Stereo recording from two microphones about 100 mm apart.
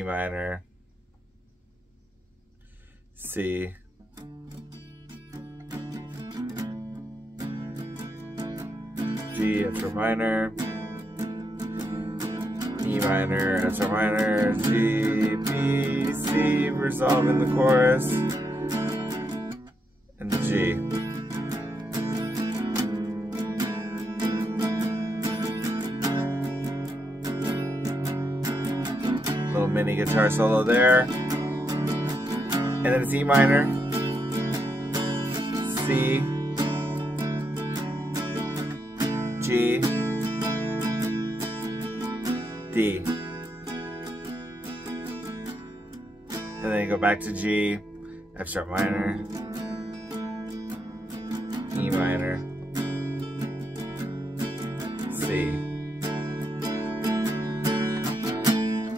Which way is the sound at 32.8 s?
15° right (ahead or behind).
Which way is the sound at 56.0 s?
45° right (ahead or behind).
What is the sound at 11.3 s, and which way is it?
Music, 45° right (ahead or behind).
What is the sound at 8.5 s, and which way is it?
Music, 30° right (ahead or behind).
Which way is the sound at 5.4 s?
35° right (ahead or behind).